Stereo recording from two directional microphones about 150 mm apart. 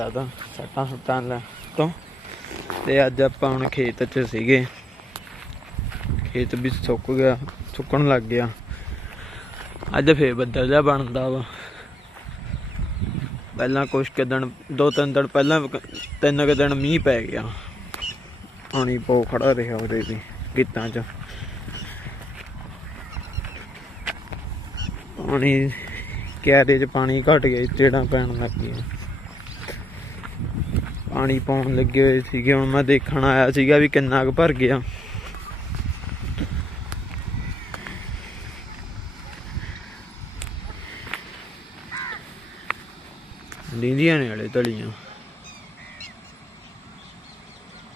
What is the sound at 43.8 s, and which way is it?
Speech, 5° left (ahead or behind).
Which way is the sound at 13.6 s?
Centre (ahead or behind).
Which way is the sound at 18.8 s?
25° left (ahead or behind).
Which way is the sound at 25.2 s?
10° left (ahead or behind).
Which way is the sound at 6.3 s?
Centre (ahead or behind).